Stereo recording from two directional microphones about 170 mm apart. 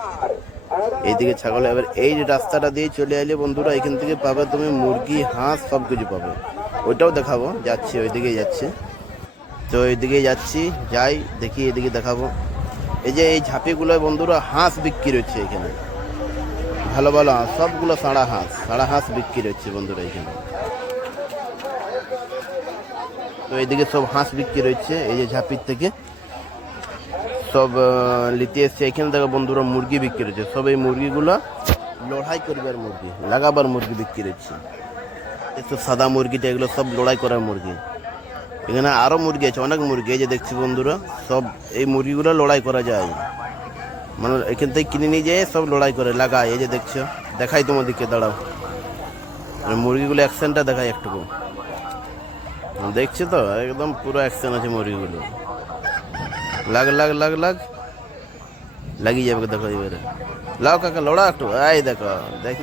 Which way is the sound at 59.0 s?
Centre (ahead or behind).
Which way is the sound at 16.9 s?
Centre (ahead or behind).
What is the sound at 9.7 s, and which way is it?
Speech, 5° left (ahead or behind).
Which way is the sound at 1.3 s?
10° left (ahead or behind).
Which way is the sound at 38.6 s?
Centre (ahead or behind).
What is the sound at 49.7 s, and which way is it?
Speech, 15° left (ahead or behind).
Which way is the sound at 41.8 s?
10° left (ahead or behind).